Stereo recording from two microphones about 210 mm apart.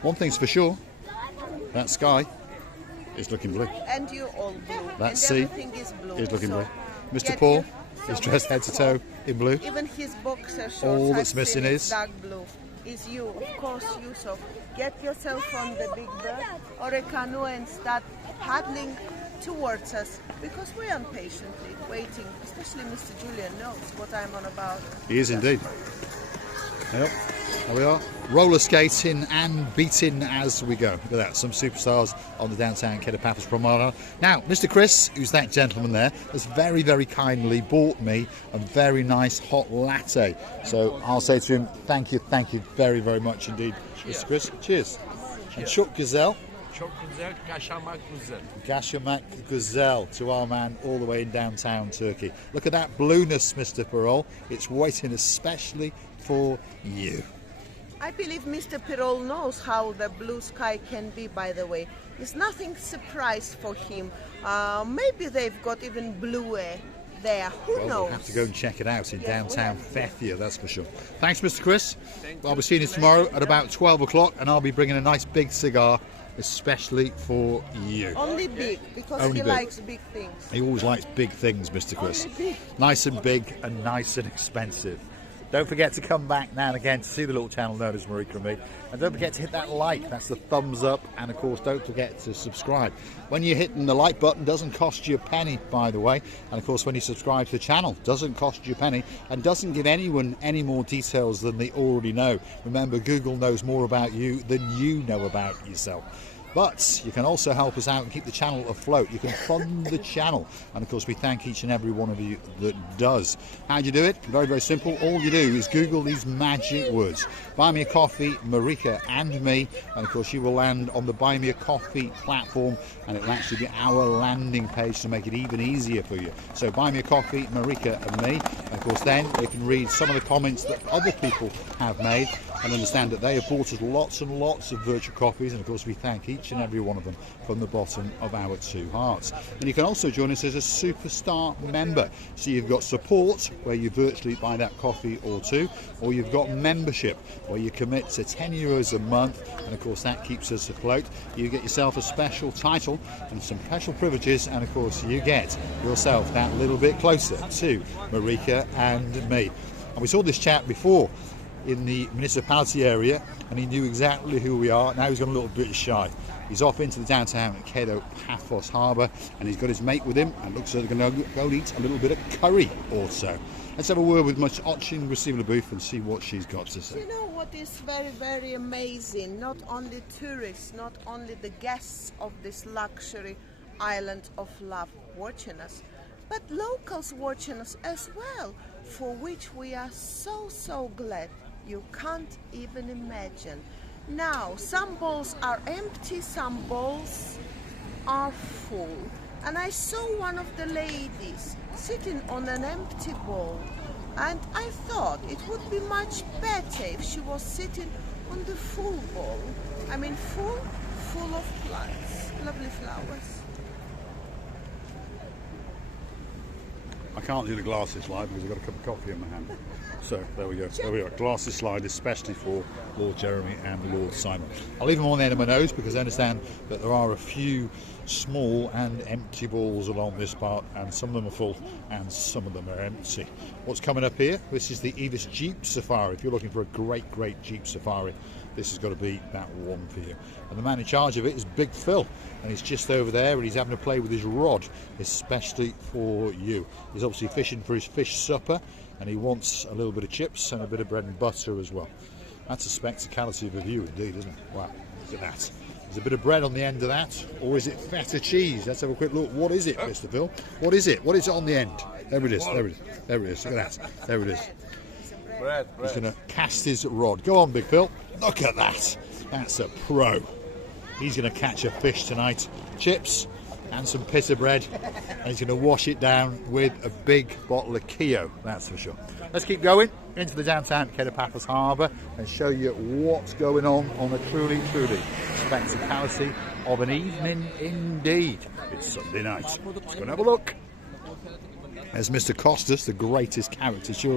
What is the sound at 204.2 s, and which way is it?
Speech, centre (ahead or behind).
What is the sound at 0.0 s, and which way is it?
Speech, 45° left (ahead or behind).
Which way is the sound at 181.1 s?
Centre (ahead or behind).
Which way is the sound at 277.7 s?
5° right (ahead or behind).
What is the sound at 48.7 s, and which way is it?
Speech, 25° left (ahead or behind).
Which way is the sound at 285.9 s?
10° right (ahead or behind).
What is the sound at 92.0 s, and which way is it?
Speech, 50° left (ahead or behind).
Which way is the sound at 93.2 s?
40° left (ahead or behind).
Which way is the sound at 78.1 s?
30° left (ahead or behind).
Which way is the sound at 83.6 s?
5° right (ahead or behind).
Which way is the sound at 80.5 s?
60° left (ahead or behind).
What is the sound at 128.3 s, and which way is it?
Speech, 5° left (ahead or behind).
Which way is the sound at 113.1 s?
40° left (ahead or behind).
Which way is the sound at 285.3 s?
45° right (ahead or behind).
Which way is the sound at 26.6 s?
55° left (ahead or behind).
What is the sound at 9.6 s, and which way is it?
Speech, centre (ahead or behind).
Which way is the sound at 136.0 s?
40° left (ahead or behind).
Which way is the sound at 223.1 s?
60° left (ahead or behind).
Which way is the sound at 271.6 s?
35° left (ahead or behind).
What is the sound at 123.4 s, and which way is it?
Speech, 60° left (ahead or behind).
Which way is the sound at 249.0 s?
30° left (ahead or behind).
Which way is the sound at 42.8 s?
35° left (ahead or behind).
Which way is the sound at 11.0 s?
50° left (ahead or behind).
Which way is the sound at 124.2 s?
35° left (ahead or behind).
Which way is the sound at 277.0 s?
60° left (ahead or behind).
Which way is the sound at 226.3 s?
35° left (ahead or behind).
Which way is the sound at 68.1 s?
45° left (ahead or behind).